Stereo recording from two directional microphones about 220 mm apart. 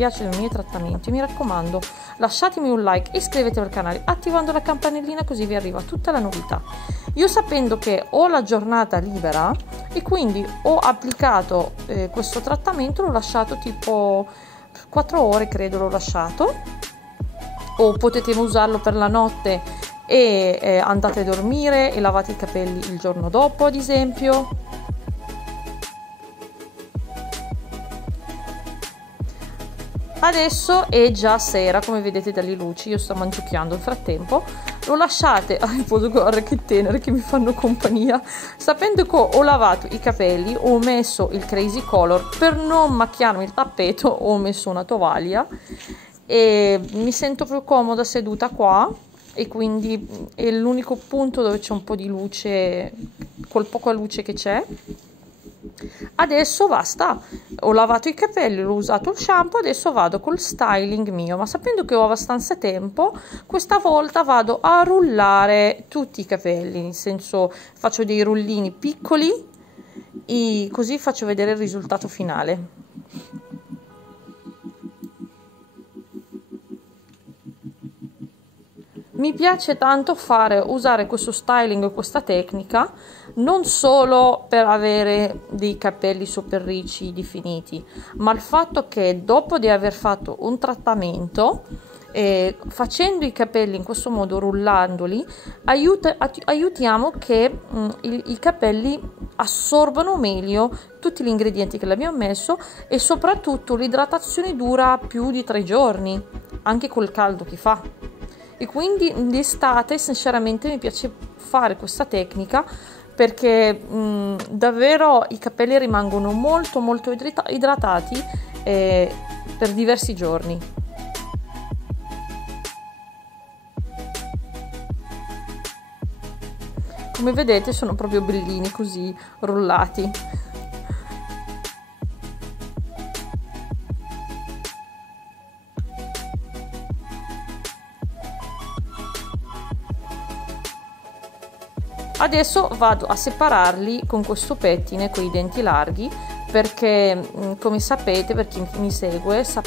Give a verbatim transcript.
piacciono i miei trattamenti, mi raccomando lasciatemi un like, iscrivetevi al canale attivando la campanellina così vi arriva tutta la novità. Io sapendo che ho la giornata libera e quindi ho applicato eh, questo trattamento, l'ho lasciato tipo quattro ore credo l'ho lasciato, o potete usarlo per la notte e eh, andate a dormire e lavate i capelli il giorno dopo ad esempio. Adesso è già sera, come vedete dalle luci, io sto mangiucchiando nel frattempo. Lo lasciate, ah, guarda che tenere che mi fanno compagnia. Sapendo che ho lavato i capelli, ho messo il Crazy Color per non macchiarmi il tappeto, ho messo una tovaglia e mi sento più comoda seduta qua e quindi è l'unico punto dove c'è un po' di luce, col poca luce che c'è. Adesso basta, ho lavato i capelli, ho usato il shampoo, adesso vado col styling mio, ma sapendo che ho abbastanza tempo questa volta vado a rullare tutti i capelli, nel senso faccio dei rullini piccoli e così faccio vedere il risultato finale. Mi piace tanto fare, usare questo styling e questa tecnica non solo per avere dei capelli super ricci definiti, ma il fatto che dopo di aver fatto un trattamento, eh, facendo i capelli in questo modo, rullandoli, aiuta, aiutiamo che mh, i, i capelli assorbano meglio tutti gli ingredienti che l'abbiamo messo e soprattutto l'idratazione dura più di tre giorni, anche col caldo che fa. E quindi d'estate sinceramente mi piace fare questa tecnica perché mh, davvero i capelli rimangono molto molto idratati eh, per diversi giorni. Come vedete sono proprio bellini così rullati. Adesso vado a separarli con questo pettine con i denti larghi perché, come sapete, per chi mi segue sa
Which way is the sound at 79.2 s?
20° left (ahead or behind).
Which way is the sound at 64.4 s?
15° left (ahead or behind).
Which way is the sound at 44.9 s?
15° left (ahead or behind).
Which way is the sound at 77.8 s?
Centre (ahead or behind).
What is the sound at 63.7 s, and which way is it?
Speech, 15° left (ahead or behind).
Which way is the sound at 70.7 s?
Centre (ahead or behind).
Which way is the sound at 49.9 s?
Centre (ahead or behind).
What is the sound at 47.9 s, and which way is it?
Speech, centre (ahead or behind).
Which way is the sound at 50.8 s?
15° left (ahead or behind).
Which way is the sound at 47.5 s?
15° left (ahead or behind).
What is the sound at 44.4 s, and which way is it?
Speech, 5° right (ahead or behind).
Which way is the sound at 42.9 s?
15° left (ahead or behind).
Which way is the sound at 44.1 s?
15° left (ahead or behind).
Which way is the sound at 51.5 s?
Centre (ahead or behind).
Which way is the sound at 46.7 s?
Centre (ahead or behind).